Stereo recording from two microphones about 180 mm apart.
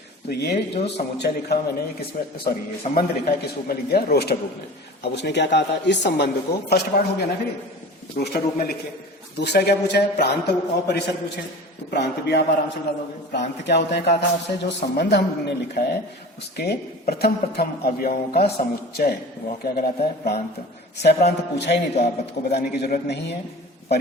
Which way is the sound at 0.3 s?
65° left (ahead or behind).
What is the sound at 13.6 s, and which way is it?
A man's voice, 70° left (ahead or behind).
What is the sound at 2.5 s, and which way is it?
A man's voice, 55° left (ahead or behind).